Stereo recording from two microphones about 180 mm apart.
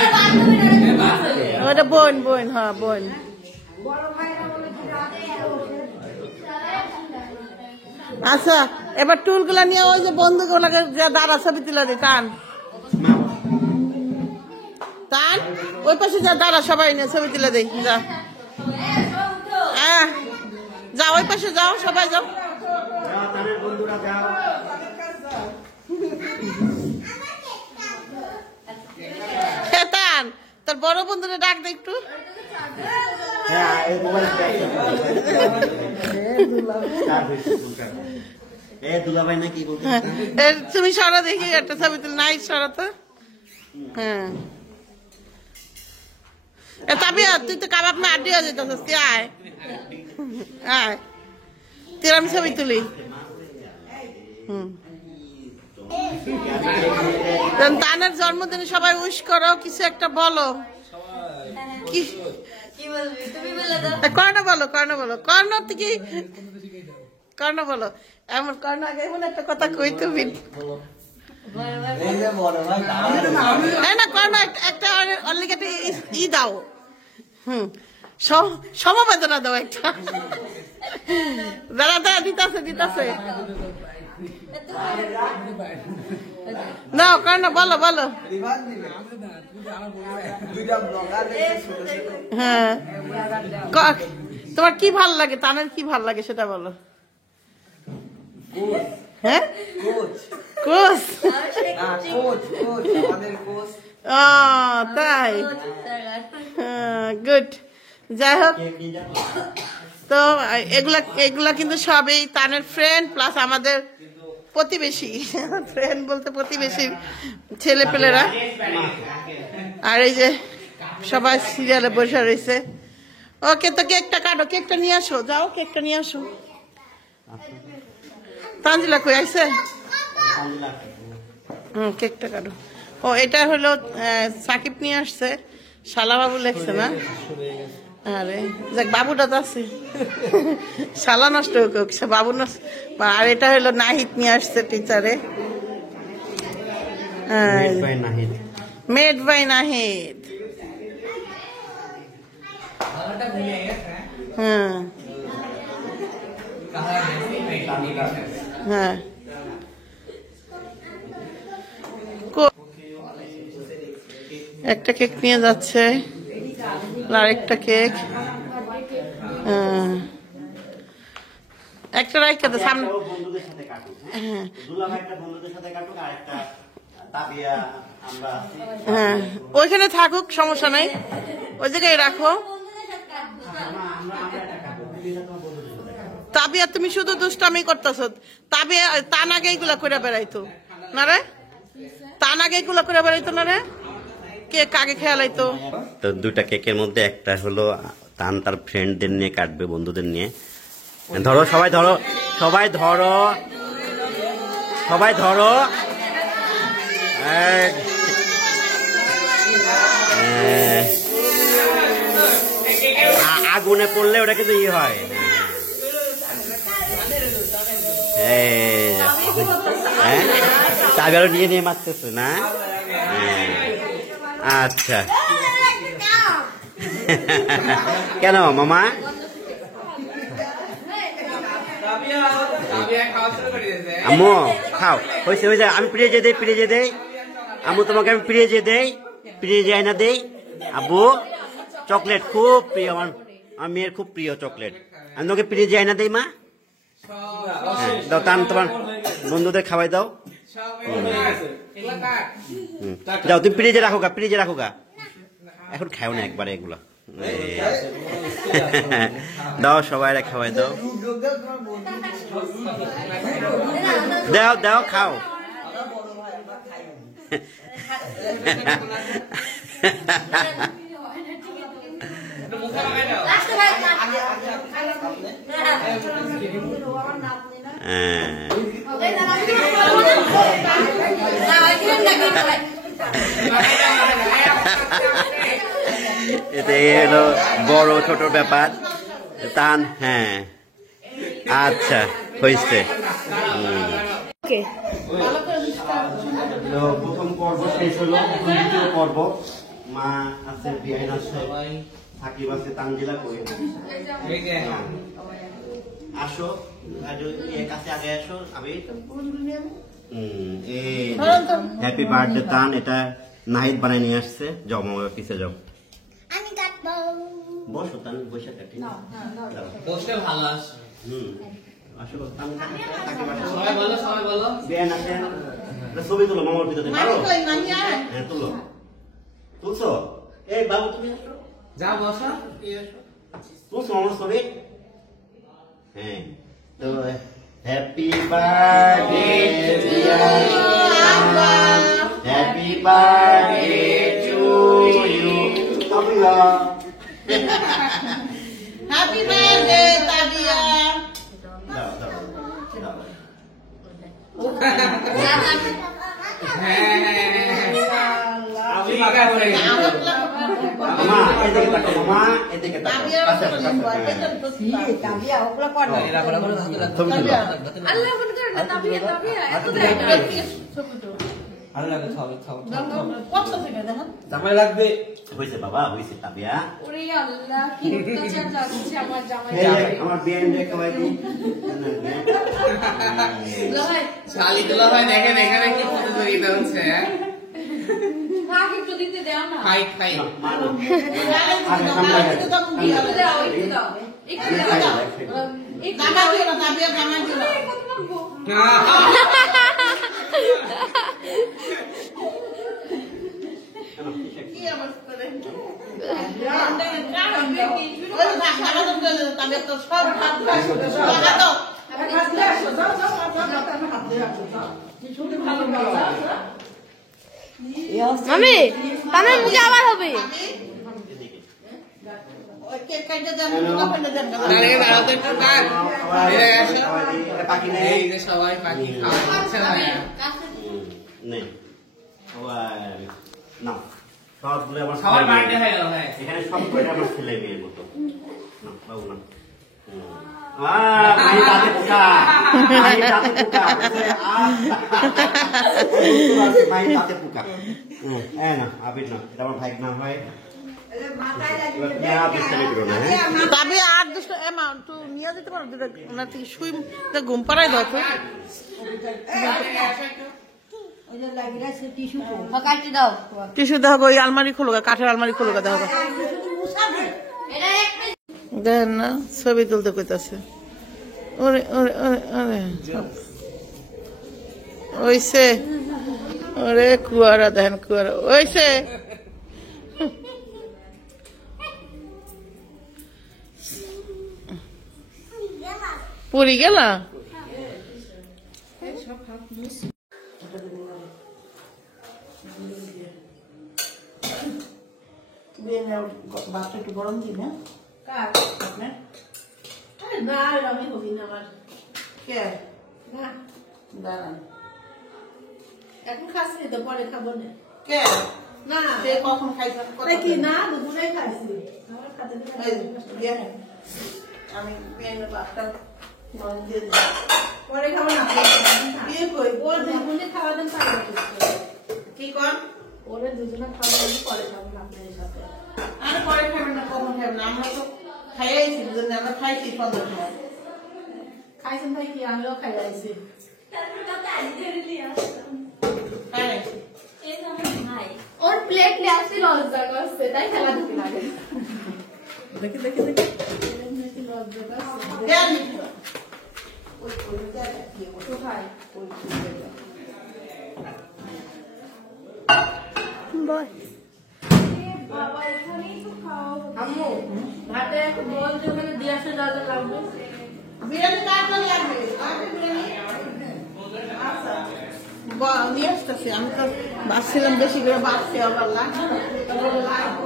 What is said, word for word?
ওটা বোন বোন হ্যাঁ বোন আচ্ছা এবার টুল গুলা নিয়ে ওই যে বন্ধু গুলাকে দাঁড়া ছবি তুলে দি টান টান ওই পাশে যা দাঁড়া সবাই নিয়ে ছবি তুলে দেই যা হ্যাঁ যাও ওই পাশে যাও সবাই যাও টান তোর বড় বন্ধুরে ডাক দে একটু তুমি সরা দেখি একটা ছবি তুলে নাই সরা তো হ্যাঁ তাবিয়া তুই তো কাবাব না আড্ডি হয়ে যেত আয় আয় তোর আমি ছবি তুলি হুম তানের জন্মদিনে সবাই উইশ করো কিছু একটা বলো কি কর্ণ বলো কর্ণ বলো কর্ণ থেকে কর্ণ বলো এমন কর্ণ আগে এমন একটা কথা কই তুমি না কর্ণ একটা অলিগেটে ই দাও হুম সমবেদনা দাও একটা দাদা দাদা দিতাছে দিতাছে নাও কর্ণ বলো বলো হ্যাঁ তোমার কি ভাল লাগে তানের কি ভাল লাগে সেটা বলো হ্যাঁ কোচ তাই গুড যাই হোক তো এগুলা এগুলা কিন্তু সবই তানের ফ্রেন্ড প্লাস আমাদের প্রতিবেশী ফ্রেন্ড বলতে প্রতিবেশী ছেলে পেলেরা আর এই যে সবাই সিরিয়ালে বসে রয়েছে ওকে তো কেকটা কাটো কেকটা নিয়ে আসো যাও কেকটা নিয়ে আসো তানজিলা কই আইছে হুম কেকটা কাটো ও এটা হলো সাকিব নিয়ে আসছে শালা বাবু লেখছে না আরে যাক বাবুটা তো আছে শালা নষ্ট হোক বাবু নষ্ট আর এটা হলো নাহিদ নিয়ে আসছে টিচারে মেড বাই নাহিদ হ্যাঁ হ্যাঁ একটা কেক নিয়ে যাচ্ছে আরেকটা কেক একটা রাইখা দে সামনে হ্যাঁ ওইখানে থাকুক সমস্যা নাই ওই জায়গায় রাখো তাবিয়া তুমি শুধু দুষ্টামি করতেছো তাবিয়া তান আগে এগুলা করে বেড়াইতো না রে তান আগে এগুলা করে বেড়াইতো না রে কেক আগে খেয়ালাইতো তো দুটা কেকের মধ্যে একটা হলো তান তার ফ্রেন্ডদের নিয়ে কাটবে বন্ধুদের নিয়ে ধরো সবাই ধরো সবাই ধরো সবাই ধরো আগুনে পড়লে ওটা কিন্তু ইয়ে হয় হ্যাঁ তারপরে নিয়ে নিয়ে মারতেছে না আচ্ছা কেন মামা আম্মু খাও হয়েছে হয়েছে আমি প্রিয় যে দেই প্রিয় যে দেই আম্মু তোমাকে আমি প্রিয় যে দেই প্রিয় যে আয়না দেই আব্বু চকলেট খুব প্রিয় আমার আমার মেয়ের খুব প্রিয় চকলেট আমি তোমাকে প্রিয় যে আয়না দেই মা দাও তান তোমার বন্ধুদের খাওয়াই দাও যাও তুমি ফ্রিজে রাখো গা ফ্রিজে রাখো গা এখন খাও না একবারে এগুলো দাও সবাই খাওয়াই দাও দাও দাও খাও এতে হলো বড় ছোট ব্যাপার তান হ্যাঁ আচ্ছা হয়েছে। প্রথম পর্ব শেষ হলো, দ্বিতীয় পর্ব। মা আছে, বিআইন আছে, সাকিব আছে, তানজিলা কই আসো, কাছে আগে আসো। আমি হ্যাপি বার্থডে তান, এটা নাহিদ বানাই নিয়ে আসছে। যাও মামা পিছে যাও, বসো তান, বসে কাটি বসতে ভালো আসে। হুম আসো তান, সবাই বলো, সবাই বলো। বিআইন আছে, ছবি তুলো মামার ভিতরে, পারো? হ্যাঁ তুলো, তুলছো? এই বাবু তুমি আসো, যা বসো, তুলছো মামার ছবি? হ্যাঁ তো happy birthday happy birthday to you Tabia, happy birthday Tabia. দাও দাও দাও, আমি বাবা বলে মামা এদিকে তাকাও, মামা এদিকে তাকাও, কাছে কাছে তাবিয়া ওগুলো কর না, এরা বড় বড় হাত রাখো, আল্লাহ বল করে না, তাবিয়া তাবিয়া এত দেখ ছবি তো আল্লাহ কে ছবি ছবি কত থেকে দেখো জামাই লাগবে। হইছে বাবা, হইছে তাবিয়া। ওরে আল্লাহ কি অত্যাচার যাচ্ছে আমার জামাই, আমার বিআইন দেখো ভাই, লহাই শালি তো লহাই দেখেন এখানে কি প্রতিযোগিতা হচ্ছে। হ্যাঁ একটু দিতে দাও না, খাই খাই মানো আরে সামনে তো তুমি কি হবে, দাও একটু দাও, একটু দাও, এই জামা দিও না, তাবিয়া জামা দিও না, কত লাগবো না। কি অবস্থা রে, কারণ দেখি ওই সারা দিন তবে তো সব হাত লাগা দাও, হাত দাও, যাও যাও হাত দাও, কি শুনে ভালো ভালো। মামি তানের মুখে আবার হবে, ওই কেক কাটে দেন, মুখে ফেলে দেন, আরে দাও তো একটু কাট, এ আসো, এটা পাখি নেই, এই যে সবাই পাখি খাওয়া হচ্ছে না নেই সবাই না, সবগুলো আমার সবার বার্থডে হয়ে গেল। হ্যাঁ এখানে সব কয়টা আমার ছেলে মেয়ের মতো না, বাবু না, আ ভাই দাঁতে পোকা, ভাই দাঁতে পোকা, আ ভাই দাঁতে পোকা। হ্যাঁ না আবির না, এটা আমার ভাই না হয়, এ মাথায় লাগিয়ে দে, তবে আর দুটো এ মা তো নিয়ে যেতে পারো, ওনা থেকে শুই ঘুম পাড়াই দাও তো, টিস্যু দাও গো, আলমারি খোলো, কাঠের আলমারি খোলো, দাও দেন না, ছবি তুলতে কইতাছে। ওরে ওরে ওরে ওরে ওইসে, ওরে কুয়ারা দেখেন, কুয়ারা ওইসে, পুরি গেলা ভাতটা একটু গরম দিই না, না আমি হবি না আমার, কে না দাঁড়ান এখন খাচ্ছি তো, পরে খাবো না, কে না কখন খাইছেন কি না, দুপুরে খাইছি, আমার খাতে আমি ভাতটা গরম দিয়ে দিই, পরে খাবো না, বিয়ে কই দুজনে খাওয়া দেন, কি কর ওরে দুজনে খাওয়া দেন, পরে খাবো না আপনাদের সাথে, আর পরে খাবেন না, কখন খাবেন না, আমরা তো খাইয়াইছি, দুজনে আমরা খাইছি সন্ধ্যার সময়, খাইছেন ভাই কি, আমিও খাইয়াইছি, ওর প্লেট নিয়ে আসছি লজ্জা করছে, তাই খেলা দেখি লাগে, দেখি দেখি দেখি লজ্জা করছে, ভাতে বল যে ওখানে দিয়ে আসে, যা যা লাগবে, বিরিয়ানি কার লাগবে, নিয়ে আসতেছি, আমি তো বাঁচছিলাম বেশি করে, বাঁচছি আবার লাগবে।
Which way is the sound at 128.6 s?
5° left (ahead or behind).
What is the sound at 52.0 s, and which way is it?
A woman's voice, centre (ahead or behind).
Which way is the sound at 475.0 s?
Centre (ahead or behind).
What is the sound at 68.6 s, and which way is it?
A woman's voice, 20° left (ahead or behind).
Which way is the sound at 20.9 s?
Centre (ahead or behind).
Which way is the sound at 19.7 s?
10° left (ahead or behind).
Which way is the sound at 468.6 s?
Centre (ahead or behind).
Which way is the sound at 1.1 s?
10° right (ahead or behind).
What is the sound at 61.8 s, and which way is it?
A man's voice, centre (ahead or behind).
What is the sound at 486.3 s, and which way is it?
Speech, 5° left (ahead or behind).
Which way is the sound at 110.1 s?
Centre (ahead or behind).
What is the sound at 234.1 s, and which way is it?
Speech, 10° left (ahead or behind).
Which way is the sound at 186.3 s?
Centre (ahead or behind).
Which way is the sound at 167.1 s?
5° left (ahead or behind).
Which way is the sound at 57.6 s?
5° left (ahead or behind).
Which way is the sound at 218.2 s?
5° left (ahead or behind).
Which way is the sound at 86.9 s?
5° left (ahead or behind).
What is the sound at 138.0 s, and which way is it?
A woman's voice, centre (ahead or behind).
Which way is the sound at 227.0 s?
5° left (ahead or behind).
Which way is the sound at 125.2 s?
35° left (ahead or behind).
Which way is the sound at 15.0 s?
25° right (ahead or behind).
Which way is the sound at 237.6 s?
10° left (ahead or behind).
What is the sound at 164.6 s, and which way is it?
A woman's voice, 5° left (ahead or behind).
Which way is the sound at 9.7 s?
25° right (ahead or behind).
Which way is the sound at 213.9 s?
5° left (ahead or behind).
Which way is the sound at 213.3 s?
5° left (ahead or behind).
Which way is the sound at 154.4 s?
5° left (ahead or behind).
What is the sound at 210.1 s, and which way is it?
Music, centre (ahead or behind).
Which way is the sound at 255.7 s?
5° left (ahead or behind).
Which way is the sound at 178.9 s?
10° left (ahead or behind).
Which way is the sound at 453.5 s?
25° left (ahead or behind).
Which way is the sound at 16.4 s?
5° right (ahead or behind).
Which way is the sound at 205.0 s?
5° left (ahead or behind).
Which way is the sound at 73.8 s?
5° left (ahead or behind).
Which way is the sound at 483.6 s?
85° left.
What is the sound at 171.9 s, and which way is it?
Speech, centre (ahead or behind).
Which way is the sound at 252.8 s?
Centre (ahead or behind).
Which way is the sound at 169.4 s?
Centre (ahead or behind).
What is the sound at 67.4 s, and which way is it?
A woman's voice, centre (ahead or behind).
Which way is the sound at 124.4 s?
15° right (ahead or behind).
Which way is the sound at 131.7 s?
5° right (ahead or behind).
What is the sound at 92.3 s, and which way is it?
A woman's voice, centre (ahead or behind).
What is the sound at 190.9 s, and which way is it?
Speech, centre (ahead or behind).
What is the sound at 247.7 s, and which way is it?
A man's voice, centre (ahead or behind).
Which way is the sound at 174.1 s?
Centre (ahead or behind).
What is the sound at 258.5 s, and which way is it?
A man's voice, 5° left (ahead or behind).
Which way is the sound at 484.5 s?
5° left (ahead or behind).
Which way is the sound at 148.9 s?
10° left (ahead or behind).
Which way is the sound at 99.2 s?
Centre (ahead or behind).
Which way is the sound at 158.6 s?
5° left (ahead or behind).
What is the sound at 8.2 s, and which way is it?
Speech, 15° right (ahead or behind).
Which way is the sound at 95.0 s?
5° right (ahead or behind).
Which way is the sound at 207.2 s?
Centre (ahead or behind).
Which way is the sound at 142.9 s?
10° left (ahead or behind).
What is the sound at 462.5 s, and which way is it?
A woman's voice, 20° left (ahead or behind).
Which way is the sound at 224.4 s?
Centre (ahead or behind).